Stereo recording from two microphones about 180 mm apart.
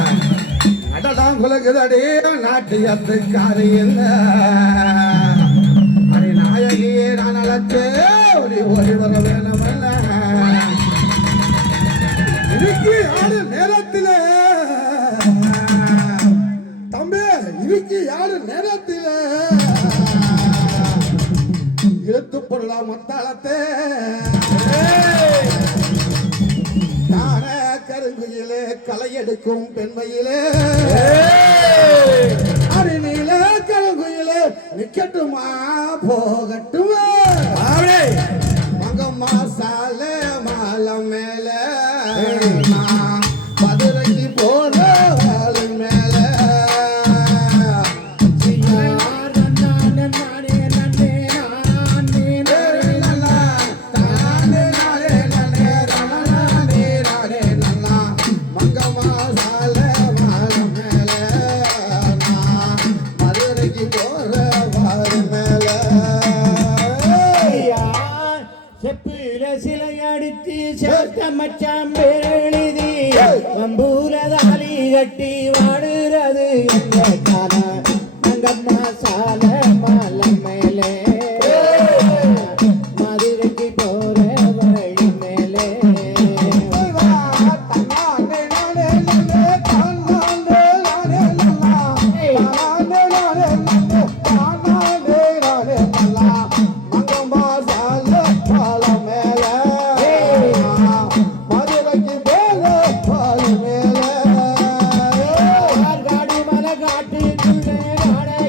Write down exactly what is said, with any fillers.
நடலாம் குலகுதடே நாட்டியத்துக்காரி இல்ல அடி நாயகியே நான் அழைச்சே ஒரு ஓடி வர வேணுமல்ல இறுக்கி ஆடு நேரத்திலே தம்பி இறுக்கி ஆடு நேரத்திலே இழுத்து பொருளாம் மத்தாளத்தே தான கருங்குயிலே களையெடுக்கும் பெண்மையிலே அருணில கருங்குயிலே நிக்கட்டுமா போகட்டுமா மகம்மா சால மாலம் மேல மதுரைக்கு போன மேல சிலையடித்து சேர்த்த மச்சான் பேரெழுதி வம்பூரதாலி கட்டி வாடுறது எங்க கால மங்கம்மா சால மாலம் மேலே மதுரைக்கு போற வழி மேலே காட்டு மலை காட்டு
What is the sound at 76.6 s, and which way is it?
Music, 75° left (ahead or behind).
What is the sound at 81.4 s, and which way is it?
Music, 55° left (ahead or behind).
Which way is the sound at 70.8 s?
45° left (ahead or behind).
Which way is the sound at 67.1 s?
50° left (ahead or behind).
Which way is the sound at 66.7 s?
75° left (ahead or behind).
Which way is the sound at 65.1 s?
45° left (ahead or behind).